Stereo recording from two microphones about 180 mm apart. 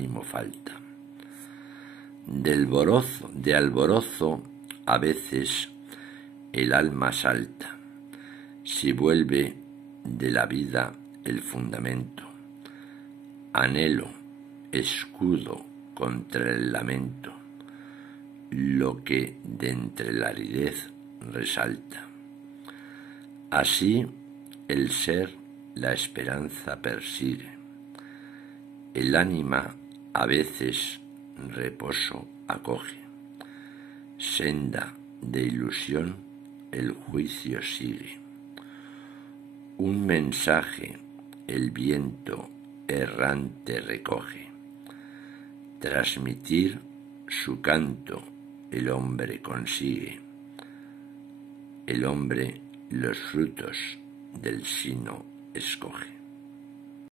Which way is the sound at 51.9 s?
5° right (ahead or behind).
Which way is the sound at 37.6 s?
75° left (ahead or behind).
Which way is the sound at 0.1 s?
5° right (ahead or behind).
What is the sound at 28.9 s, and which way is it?
Speech, 5° right (ahead or behind).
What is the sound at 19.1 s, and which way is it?
Speech, 5° right (ahead or behind).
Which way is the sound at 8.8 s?
5° right (ahead or behind).